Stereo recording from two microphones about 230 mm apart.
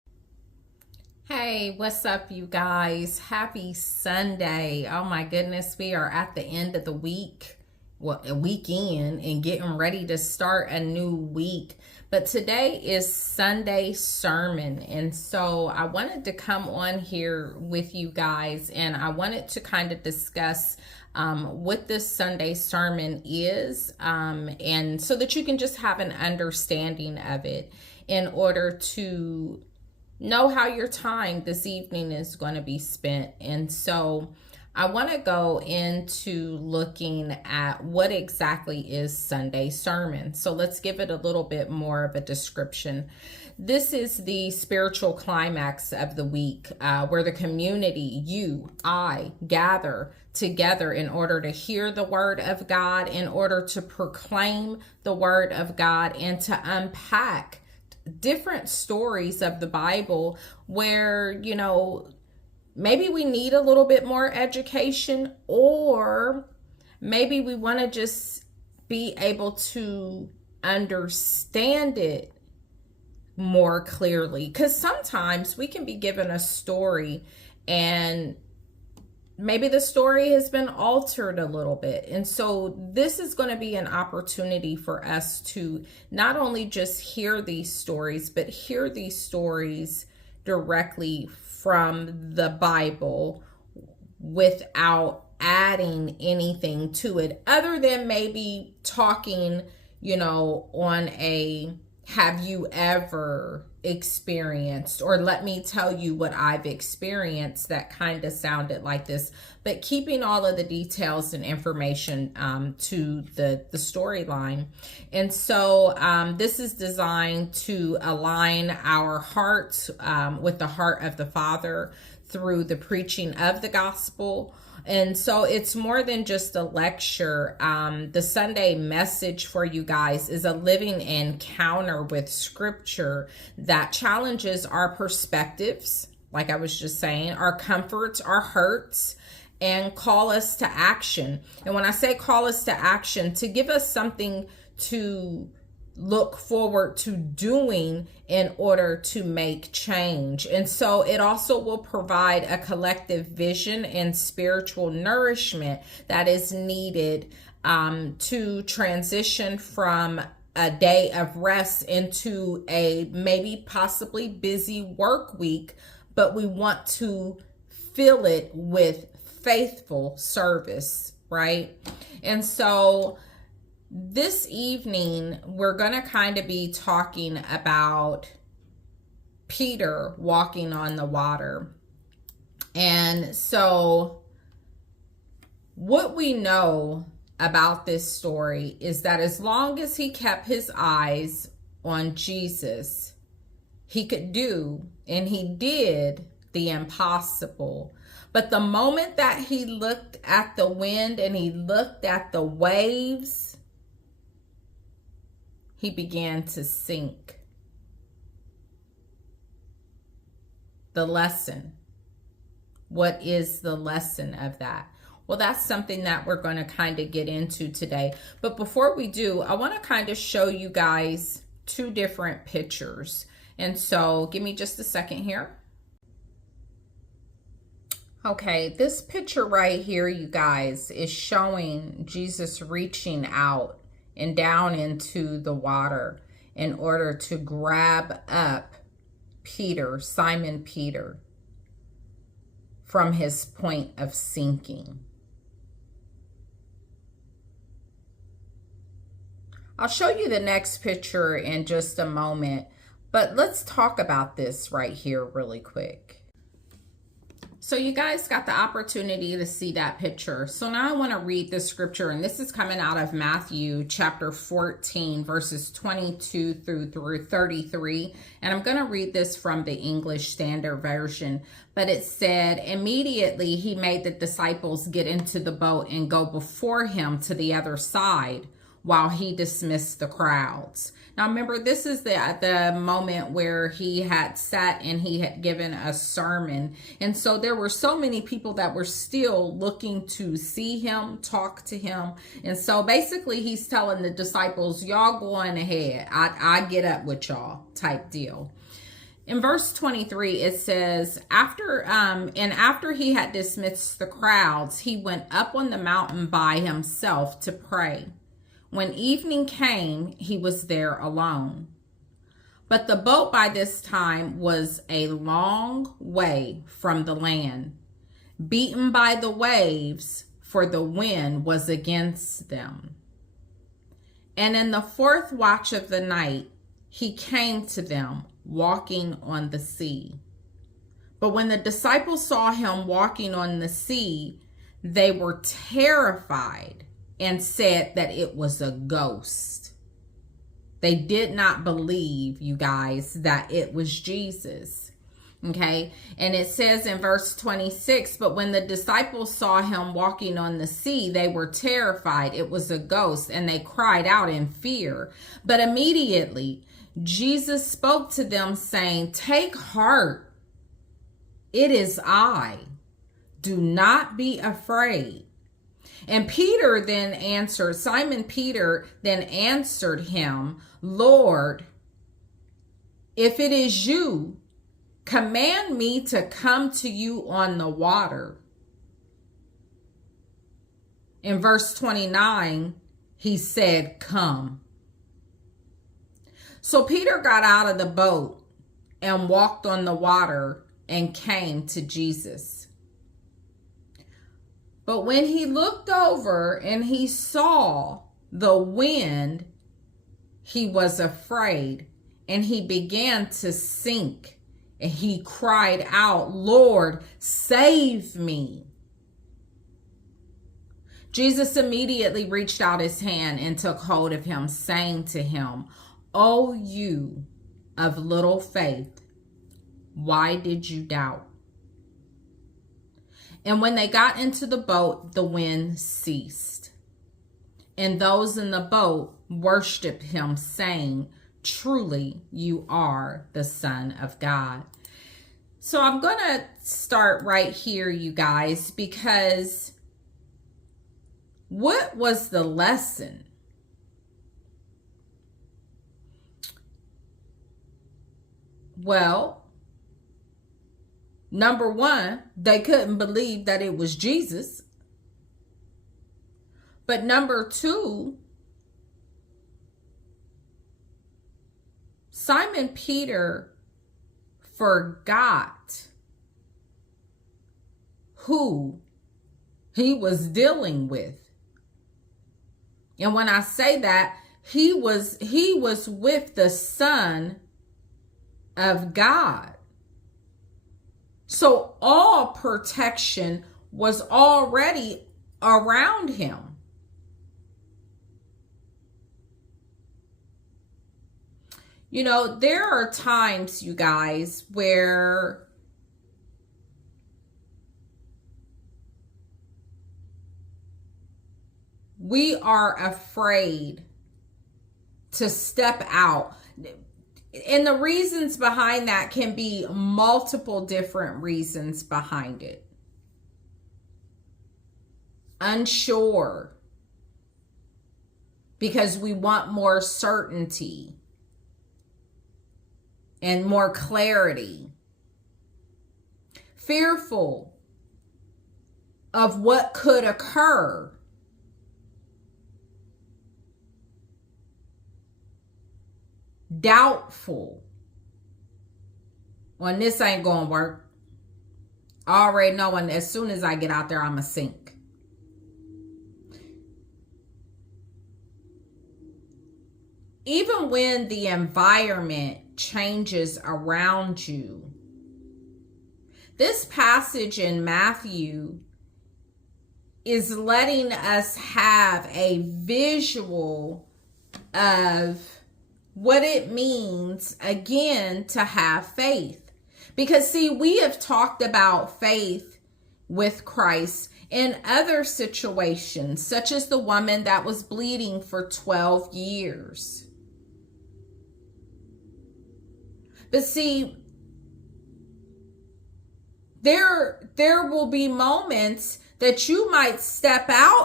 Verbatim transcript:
Hey, what's up, you guys? Happy Sunday. Oh my goodness, we are at the end of the week, well, a weekend, and getting ready to start a new week. But today is Sunday sermon, and so I wanted to come on here with you guys, and I wanted to kind of discuss um, what this Sunday sermon is, um, and so that you can just have an understanding of it in order to know how your time this evening is going to be spent. And so I want to go into looking at what exactly is Sunday sermon. So let's give it a little bit more of a description. This is the spiritual climax of the week, uh, where the community, you, I, gather together in order to hear the word of God, in order to proclaim the word of God, and to unpack different stories of the Bible where, you know, maybe we need a little bit more education, or maybe we want to just be able to understand it more clearly. Because sometimes we can be given a story and maybe the story has been altered a little bit. And so this is going to be an opportunity for us to not only just hear these stories, but hear these stories directly from the Bible without adding anything to it, other than maybe talking, you know, on a have you ever experienced, or let me tell you what I've experienced, that kind of sounded like this, but keeping all of the details and information um, to the, the storyline. And so um, this is designed to align our hearts um, with the heart of the Father through the preaching of the gospel. And so it's more than just a lecture. Um, the Sunday message for you guys is a living encounter with scripture that challenges our perspectives, like I was just saying, our comforts, our hurts, and call us to action. And when I say call us to action, to give us something to look forward to doing in order to make change. And so it also will provide a collective vision and spiritual nourishment that is needed um, to transition from a day of rest into a maybe possibly busy work week but we want to fill it with faithful service, right? And so this evening, we're going to kind of be talking about Peter walking on the water. And so what we know about this story is that as long as he kept his eyes on Jesus, he could do, and he did, the impossible. But the moment that he looked at the wind and he looked at the waves, he began to sink. The lesson. What is the lesson of that? Well, that's something that we're going to kind of get into today. But before we do, I want to kind of show you guys two different pictures. And so give me just a second here. Okay, this picture right here, you guys, is showing Jesus reaching out and down into the water in order to grab up Peter, Simon Peter, from his point of sinking. I'll show you the next picture in just a moment, but let's talk about this right here really quick. So you guys got the opportunity to see that picture. So now I want to read the scripture, and this is coming out of Matthew chapter fourteen, verses twenty-two through, through thirty-three. And I'm going to read this from the English Standard Version. But it said, immediately he made the disciples get into the boat and go before him to the other side while he dismissed the crowds. Now remember, this is the, the moment where he had sat and he had given a sermon. And so there were so many people that were still looking to see him, talk to him. And so basically he's telling the disciples, y'all going ahead. I, I get up with y'all type deal. In verse twenty-three, it says, after um, and after he had dismissed the crowds, he went up on the mountain by himself to pray. When evening came, he was there alone. But the boat by this time was a long way from the land, beaten by the waves, for the wind was against them. And in the fourth watch of the night, he came to them, walking on the sea. But when the disciples saw him walking on the sea, they were terrified and said that it was a ghost. They did not believe, you guys, that it was Jesus. Okay. And it says in verse twenty-six, but when the disciples saw him walking on the sea, they were terrified. It was a ghost, and they cried out in fear. But immediately Jesus spoke to them, saying, take heart. It is I. Do not be afraid. And Peter then answered, Simon Peter then answered him, Lord, if it is you, command me to come to you on the water. In verse twenty-nine, he said, come. So Peter got out of the boat and walked on the water and came to Jesus. But when he looked over and he saw the wind, he was afraid, and he began to sink, and he cried out, Lord, save me. Jesus immediately reached out his hand and took hold of him, saying to him, O you of little faith, why did you doubt? And when they got into the boat, the wind ceased. And those in the boat worshiped him, saying, truly, you are the Son of God. So I'm going to start right here, you guys, because what was the lesson? Well, number one, they couldn't believe that it was Jesus. But number two, Simon Peter forgot who he was dealing with. And when I say that, he was he was with the Son of God. So all protection was already around him. You know, there are times, you guys, where we are afraid to step out. And the reasons behind that can be multiple different reasons behind it. Unsure, because we want more certainty and more clarity. Fearful of what could occur. Doubtful. Well, this ain't gonna work. I already know, and as soon as I get out there, I'm gonna sink. Even when the environment changes around you. This passage in Matthew is letting us have a visual of what it means, again, to have faith. Because, see, we have talked about faith with Christ in other situations, such as the woman that was bleeding for twelve years. But see, there, there will be moments that you might step out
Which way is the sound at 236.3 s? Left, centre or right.
Centre.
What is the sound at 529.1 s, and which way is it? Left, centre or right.
Speech, centre.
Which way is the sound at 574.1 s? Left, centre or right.
Centre.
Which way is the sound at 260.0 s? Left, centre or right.
Centre.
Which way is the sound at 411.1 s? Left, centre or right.
Centre.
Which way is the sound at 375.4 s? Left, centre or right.
Centre.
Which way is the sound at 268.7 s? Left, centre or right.
Centre.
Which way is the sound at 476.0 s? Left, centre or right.
Centre.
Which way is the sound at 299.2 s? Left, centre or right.
Centre.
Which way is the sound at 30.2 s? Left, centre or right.
Centre.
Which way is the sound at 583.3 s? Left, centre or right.
Centre.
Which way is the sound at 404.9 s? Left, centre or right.
Centre.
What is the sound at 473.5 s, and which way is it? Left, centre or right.
A woman's voice, left.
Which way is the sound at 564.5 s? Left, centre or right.
Left.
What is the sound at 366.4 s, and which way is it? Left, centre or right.
Speech, centre.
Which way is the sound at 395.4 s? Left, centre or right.
Centre.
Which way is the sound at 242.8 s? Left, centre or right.
Centre.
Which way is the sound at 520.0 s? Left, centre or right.
Centre.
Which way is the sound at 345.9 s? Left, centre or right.
Left.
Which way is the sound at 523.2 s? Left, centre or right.
Centre.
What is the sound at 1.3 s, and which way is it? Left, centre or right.
A woman's voice, centre.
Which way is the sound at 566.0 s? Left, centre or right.
Centre.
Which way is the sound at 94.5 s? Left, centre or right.
Centre.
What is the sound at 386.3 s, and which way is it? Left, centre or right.
A woman's voice, centre.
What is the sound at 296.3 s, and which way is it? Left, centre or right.
A woman's voice, centre.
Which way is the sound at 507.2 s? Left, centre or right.
Centre.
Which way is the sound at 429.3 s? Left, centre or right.
Centre.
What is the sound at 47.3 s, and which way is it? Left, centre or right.
Speech, centre.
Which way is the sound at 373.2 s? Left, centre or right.
Centre.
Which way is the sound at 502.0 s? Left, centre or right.
Centre.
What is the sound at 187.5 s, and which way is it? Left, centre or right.
Speech, centre.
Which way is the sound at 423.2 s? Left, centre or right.
Left.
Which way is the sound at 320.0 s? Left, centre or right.
Left.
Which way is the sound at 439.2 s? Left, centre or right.
Centre.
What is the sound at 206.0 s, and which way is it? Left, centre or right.
Speech, centre.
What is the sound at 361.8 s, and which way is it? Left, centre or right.
Speech, centre.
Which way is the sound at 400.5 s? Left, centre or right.
Centre.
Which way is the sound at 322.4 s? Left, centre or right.
Centre.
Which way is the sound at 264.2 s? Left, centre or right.
Left.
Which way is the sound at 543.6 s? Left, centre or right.
Centre.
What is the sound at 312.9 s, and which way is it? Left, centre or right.
A woman's voice, centre.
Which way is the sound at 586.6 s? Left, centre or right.
Centre.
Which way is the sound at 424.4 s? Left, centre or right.
Centre.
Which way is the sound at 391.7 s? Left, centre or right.
Centre.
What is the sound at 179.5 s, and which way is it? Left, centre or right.
Speech, centre.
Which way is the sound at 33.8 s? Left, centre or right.
Centre.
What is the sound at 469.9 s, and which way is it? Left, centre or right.
A woman's voice, centre.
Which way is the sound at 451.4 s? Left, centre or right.
Centre.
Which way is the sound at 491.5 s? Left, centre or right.
Centre.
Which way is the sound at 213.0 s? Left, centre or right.
Centre.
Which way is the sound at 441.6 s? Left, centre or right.
Centre.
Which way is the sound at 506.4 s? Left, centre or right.
Centre.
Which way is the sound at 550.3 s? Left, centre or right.
Centre.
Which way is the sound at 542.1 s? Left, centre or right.
Centre.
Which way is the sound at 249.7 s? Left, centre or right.
Centre.